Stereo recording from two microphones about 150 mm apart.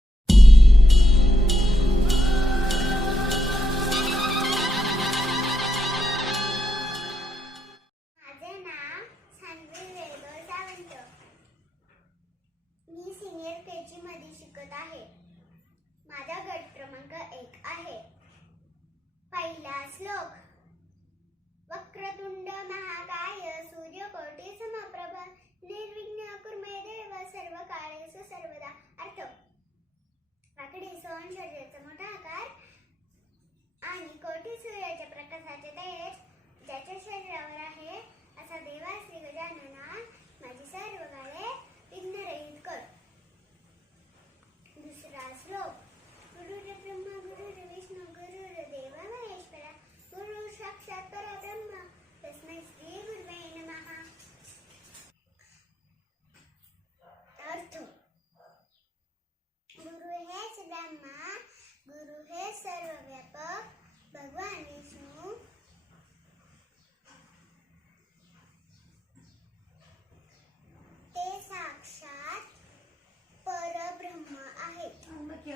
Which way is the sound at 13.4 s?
15° right (ahead or behind).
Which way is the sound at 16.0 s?
15° right (ahead or behind).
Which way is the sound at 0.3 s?
Centre (ahead or behind).